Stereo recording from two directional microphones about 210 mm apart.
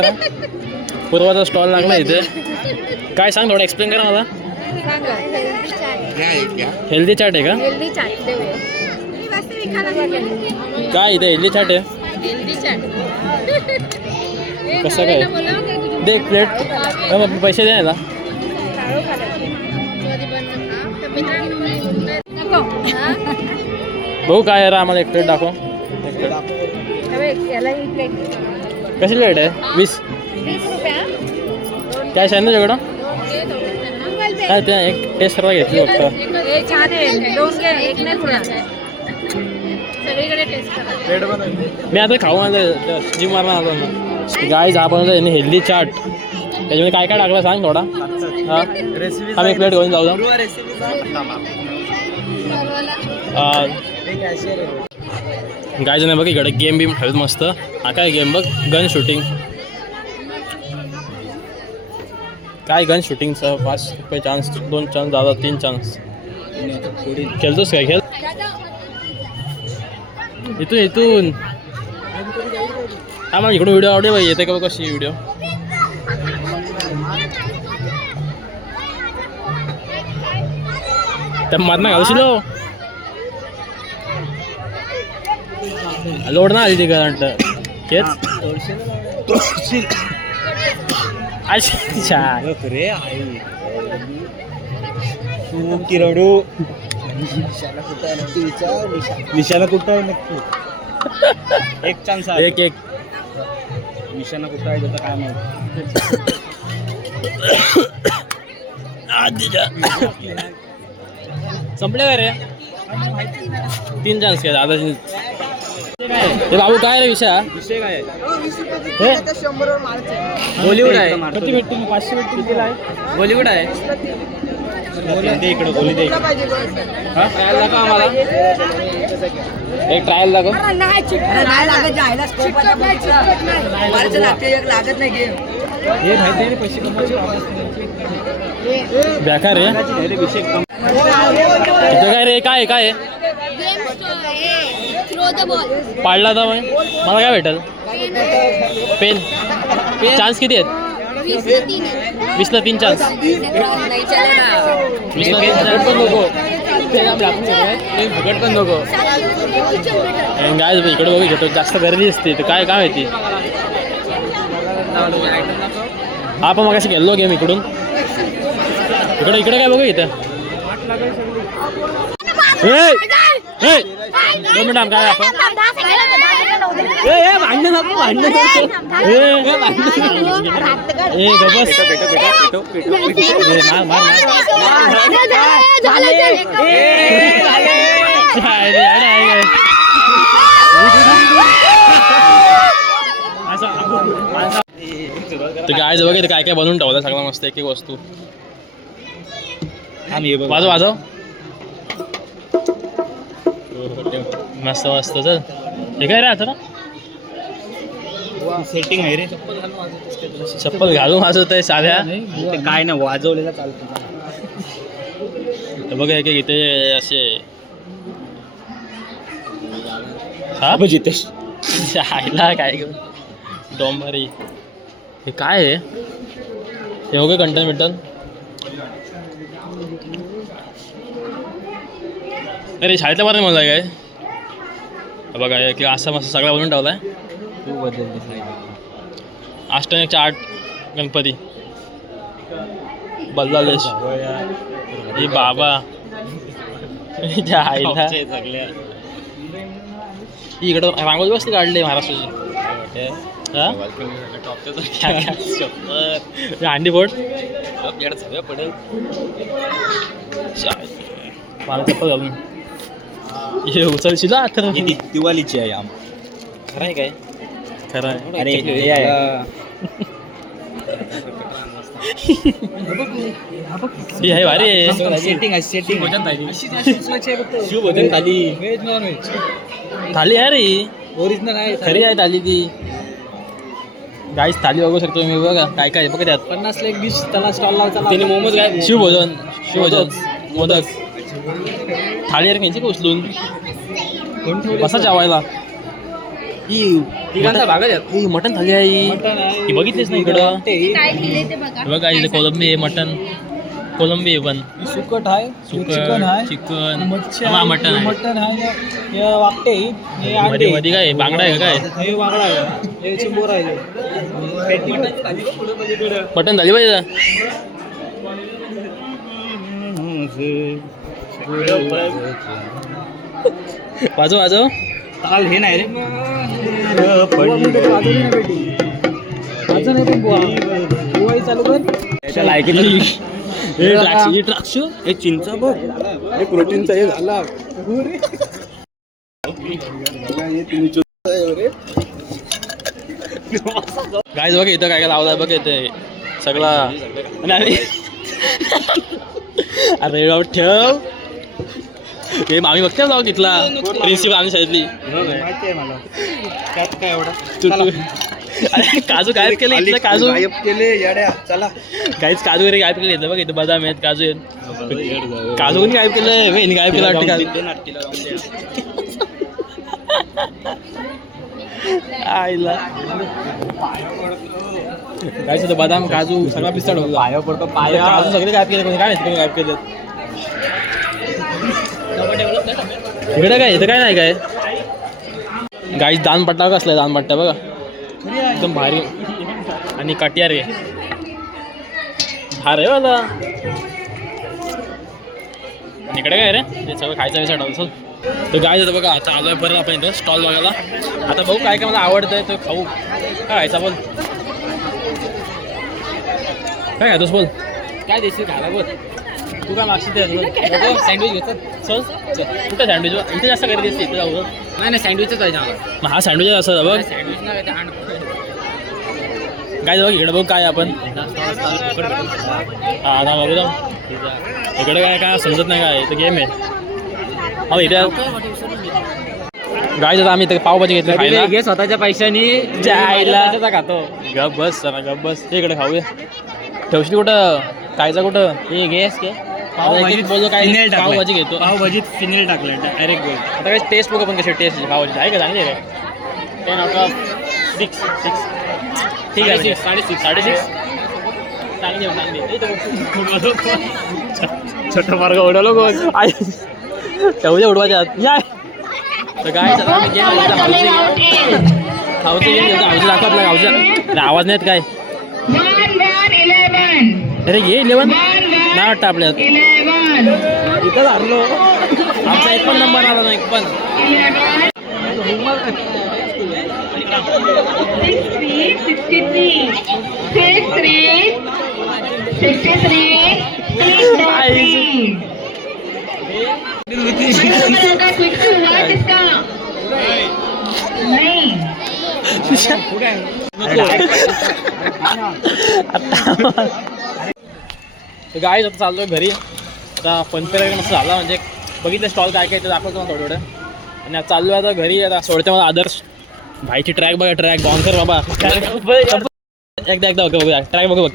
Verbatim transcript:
पूर्वाचा stall लागला इथे. काय सांग थोडं एक्सप्लेन करा मला. हेल्दी चाट आहे का? काय इथे हेल्दी चाट आहे? कसं काय? दे एक प्लेट. पैसे द्यायला भाऊ. काय आहे आम्हाला एक प्लेट दाखव. कशी प्लेट आहे? वीस कॅश आहे ना तुझ्याकडं? काय त्या एक टेस्ट करा घेतली फक्त. मी आता खाऊ आलं जिम मारणार आलो ना. गाईज आपण हेल्दी चाट त्याच्यामध्ये काय काय टाकलं सांग थोडा. हां आम्ही एक प्लेट घेऊन जाऊ. गायचं नाही बघ इकडे गेम बीम खेळत मस्त. हा काय गेम बघ गन शूटिंग. काय गन शूटिंगचं पाच रुपये चान्स, दोन चान्स दादा तीन चान्स. खेळतोस काय? खेळ इथून इथून. हा मग इकडून व्हिडिओ आवडे बाई येते का बघ कशी व्हिडिओ. त्या मारणं घालशिलो लोड ना आली ती करंट तेच. अच्छा रे आई तू किरडू निशाणा कुठं आहे नक्की? एक चान्स एक एक निशाणा कुठं आहे त्याचं काय माहिती. संपले का रे? तीन चान्स काय दादा. हे बाबू काय रे विषय? विषय काय आहे? बॉलिवूड आहे. किती भेटतील? पाचशे भेटतील. कितीला आहे? बॉलिवूड आहे. दे इकडं गोली दे. हां ट्रायल दाखव आम्हाला. एक ट्रायल दाखव. लागत नाही गेम हे माहिती आहे. पैसे कमवायचे बेकार रे. विषय कम काय रे? काय काय पाडला तर मला काय भेटेल? पेन. चान्स किती आहेत? वीसला तीन चान्स. वीसला तीन चान्स पण नको. फुकट पण नको. काय इकडे बघू घेतो जास्त गर्दी असते तर काय काय माहिती. हा पण मग असं गेलो गेम इकडून इकडे इकडे काय बघू इथं. दोन मिनिट काय आपण भांडण भांडण काय बघ काय काय बनवून ठेवलं सगळं मस्त एक एक वस्तू. वाजव वाजव मस्त मस्त. चल हे काय रे आता ना सेटिंग आहे रे. चप्पल घालून वाजवत आहे साध्या काय ना वाजवलेला चालतं. बघा एक इथे असे हा जितेश आईला काय डोंबारी हे काय आहे? हे बघा कंटन मिटन. अरे शाळेतल्या बरं मला काय बघा की असं मस्त सगळा बनवून ठेवला आहे. अष्टनागच्या आठ गणपती बल्लालेश ही बाबा आईला इकडं रांगोळी मस्त काढली महाराष्ट्राची. अंडी बोट सगळं पडेल मला चप्पल घालून हे उचलशील तर दिवाळीची आहे आम खरं आहे काय? खरं आहे. आणि हे आहे भारी आहे. सेटिंग सेटिंग भोजन थाली व्हेज नॉन व्हेज थाली आहे रे. ओरिजिनल आहे, खरी आहे थाली ती. गाईस थाली बघू शकतो मी. बघा काय काय बघा त्यात. पन्नास ला एक डिश त्याला स्टॉल लावता. त्याने मोमोज काय शिवभोजन शिवभोजन मोदक थाळी यार घ्यायची का उचलून बसा जेवायला. ही तिघांचा भाग आहे. ही मटन थाली आहे ही बघितलीच नाही इकडं. बघा इथे कोलंबी आहे, मटन कोलंबी आहे पण सुकट आहे, चिकन आहे, चिकन मटन आहे, मटन आहे वाकटे. मध्ये मध्ये काय बांगडा आहे काय? हे बांगडा आहे, हे चिंबोर आहे. मटन झाली पाहिजे. वाजव वाजव ताल हे नाही रे. चालू कर त्याच्या लायकीची. हे द्राक्ष हे द्राक्ष हे चिंचा बघ हे प्रोटीनचा हे झाला. गाईज बघ इथं काय काय लावलाय बघ इथे सगळा. अरे बाबा ठेव हे मामी बघते जाऊ तिथला प्रिन्सिपल आम्ही शाळेतली. अरे काजू गायब केले इथलं. काजू गायब केले येड्या. चला काहीच काजू वगैरे गायब केले इथलं. बघ इथं बदाम आहेत, काजू आहेत. काजू कोणी गायब केलं? गायब केलं आईला. काय होतं बदाम काजू सगळा पिस्ताड होतो. पाया पडतो पाया. काजू सगळे गायब केले. कोणी काय कोणी गायब केलं इकडे काय? इथं काय नाही काय गाईस. दानपट्टा कसला दानपट्टा बघा एकदम भारी. आणि कटियार आहे भार आहे मला. आणि इकडे काय रे हे सगळं खायचं विषय ठेवतो. तर गाय जातं बघा आता आलोय परत आपण इथं स्टॉल बघायला. आता भाऊ काय काय मला आवडतंय तर खाऊ. काय खायचा बोल? काय खातोस बोल? काय देशील खायला बोल? तू काय मागशील ते सँडविच घेतात. चल कुठं सँडविच इथे जास्त गर्दी असते इथे जाऊ. नाही नाही सँडविचच आहे मग. हा सँडविच असं बघ. सँडविच काय बघ इकडे बघ काय आपण. हा ना बघू जाऊ इकडे काय काय समजत नाही काय. इथं गेम आहे. हो इथे गाय जाता आम्ही इथे पावभाजी घेतली खायला. घे स्वतःच्या पैशानी जायला खातो. गप बस चला गप बस. इकडे खाऊया. ठेवशी कुठं कायचा कुठं हे गॅस घे. बोलतो काय पावभाजी घेतो. पावभाजीत फिनेल टाकलं डायरेक्ट बोल. आता काय टेस्ट बघू पण कशी टेस्ट पावभाजी आहे का चांगली आहे काय? Ten out of six six ठीक आहे. सिक्स साडे सिक्स साडे सिक्स चांगली चांगली. छोटा मार्ग उडवलो गो तेवढ्या उडवायच्या या. तर काय आम्ही गेम खाऊचे गेम हाऊस दाखव आपल्या गावचा. आवाज नाहीत काय? अरे घे इलेवन नाही वाटतं आपल्यात. इथं हरलो आमचा एक पण नंबर आला नाही. एक पण गाय आता चाललो घरी. आता पंचपेरा मस्त झाला म्हणजे बघितलं स्टॉल काय काय ते दाखवतो मला थोडं थोडं. आणि आता चाललो आता घरी. आता सोडते मला आदर्श भाईची ट्रॅक बघा. ट्रॅक बॉन्सर बाबा एकदा एकदा बघा ट्रॅक बघा.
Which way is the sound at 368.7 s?
45° left (ahead or behind).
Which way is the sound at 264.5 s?
5° right (ahead or behind).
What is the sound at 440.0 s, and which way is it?
A man's voice, 55° left (ahead or behind).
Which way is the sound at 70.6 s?
45° left (ahead or behind).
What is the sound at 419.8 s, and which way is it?
Speech, 15° right (ahead or behind).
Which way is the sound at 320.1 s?
45° left (ahead or behind).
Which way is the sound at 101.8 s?
45° right (ahead or behind).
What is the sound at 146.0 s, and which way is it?
A man's voice, 5° right (ahead or behind).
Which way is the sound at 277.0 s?
45° left (ahead or behind).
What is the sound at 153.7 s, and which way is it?
Speech, 45° right (ahead or behind).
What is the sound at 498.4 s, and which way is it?
Speech, 10° left (ahead or behind).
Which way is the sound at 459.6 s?
15° right (ahead or behind).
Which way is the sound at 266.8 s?
35° left (ahead or behind).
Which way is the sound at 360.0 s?
20° left (ahead or behind).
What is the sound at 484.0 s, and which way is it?
A man's voice, 15° left (ahead or behind).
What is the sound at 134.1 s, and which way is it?
Speech, 40° left (ahead or behind).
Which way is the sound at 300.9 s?
45° left (ahead or behind).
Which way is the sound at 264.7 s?
35° right (ahead or behind).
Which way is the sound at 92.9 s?
45° right (ahead or behind).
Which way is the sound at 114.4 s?
35° left (ahead or behind).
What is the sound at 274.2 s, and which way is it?
Speech, 10° left (ahead or behind).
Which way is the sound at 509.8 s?
20° right (ahead or behind).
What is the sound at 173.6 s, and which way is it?
A man's voice, 25° right (ahead or behind).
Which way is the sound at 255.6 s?
30° left (ahead or behind).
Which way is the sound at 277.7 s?
35° right (ahead or behind).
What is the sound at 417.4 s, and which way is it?
Speech, 50° right (ahead or behind).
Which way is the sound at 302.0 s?
Centre (ahead or behind).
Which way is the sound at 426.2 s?
45° right (ahead or behind).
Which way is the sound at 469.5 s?
55° left (ahead or behind).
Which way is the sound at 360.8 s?
50° left (ahead or behind).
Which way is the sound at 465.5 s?
50° left (ahead or behind).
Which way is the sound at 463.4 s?
10° right (ahead or behind).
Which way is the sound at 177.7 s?
35° right (ahead or behind).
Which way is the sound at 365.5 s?
10° left (ahead or behind).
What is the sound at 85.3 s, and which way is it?
Chatter, 55° left (ahead or behind).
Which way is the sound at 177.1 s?
10° right (ahead or behind).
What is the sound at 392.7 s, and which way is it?
Speech, centre (ahead or behind).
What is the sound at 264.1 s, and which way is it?
A man's voice, 20° right (ahead or behind).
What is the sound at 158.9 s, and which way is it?
Chatter, 50° left (ahead or behind).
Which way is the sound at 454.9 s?
50° left (ahead or behind).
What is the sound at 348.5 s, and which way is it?
Laughter, 25° left (ahead or behind).